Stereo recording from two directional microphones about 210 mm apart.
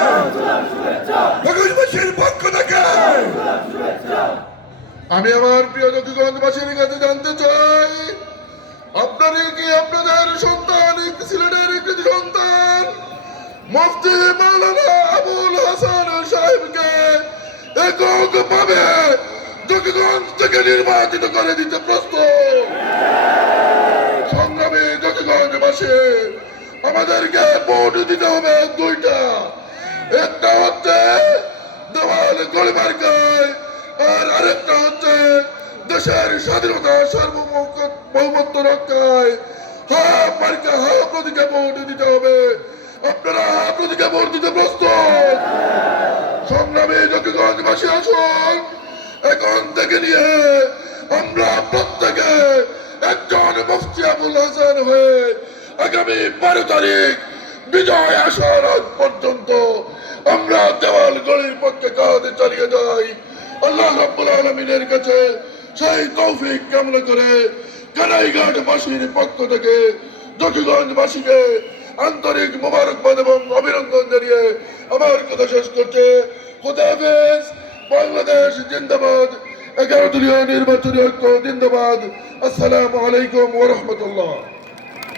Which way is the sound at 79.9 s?
20° right (ahead or behind).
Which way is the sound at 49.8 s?
15° left (ahead or behind).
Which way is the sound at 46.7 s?
50° right (ahead or behind).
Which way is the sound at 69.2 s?
20° left (ahead or behind).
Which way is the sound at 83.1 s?
50° right (ahead or behind).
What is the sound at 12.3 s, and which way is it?
Yodeling, 15° left (ahead or behind).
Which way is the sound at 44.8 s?
50° right (ahead or behind).